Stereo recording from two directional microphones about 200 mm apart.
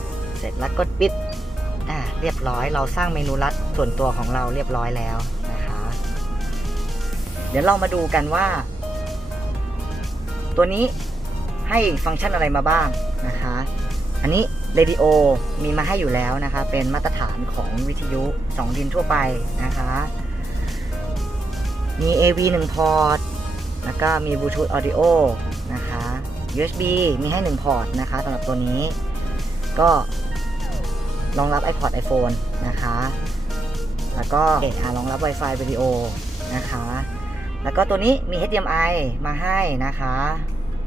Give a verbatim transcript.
เสร็จแล้วกดปิดอ่าเรียบร้อยเราสร้างเมนูลัดส่วนตัวของเราเรียบร้อยแล้วนะคะเดี๋ยวเรามาดูกันว่าตัวนี้ให้ฟังก์ชันอะไรมาบ้างนะคะอันนี้เรดิโอมีมาให้อยู่แล้วนะคะเป็นมาตรฐานของวิทยุสองดินทั่วไปนะคะมี เอ วี หนึ่ง พอร์ตแล้วก็มี Bluetooth Audio นะคะ ยู เอส บี มีให้หนึ่งพอร์ตนะคะสำหรับตัวนี้ก็รองรับ iPod iPhone นะคะแล้วก็รองรับ Wi-Fi Video นะคะแล้วก็ตัวนี้มี เอช ดี เอ็ม ไอ มาให้นะคะ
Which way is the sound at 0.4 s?
Centre (ahead or behind).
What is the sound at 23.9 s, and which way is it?
Speech, 15° right (ahead or behind).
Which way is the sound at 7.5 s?
5° right (ahead or behind).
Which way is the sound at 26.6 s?
10° right (ahead or behind).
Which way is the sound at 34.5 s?
20° right (ahead or behind).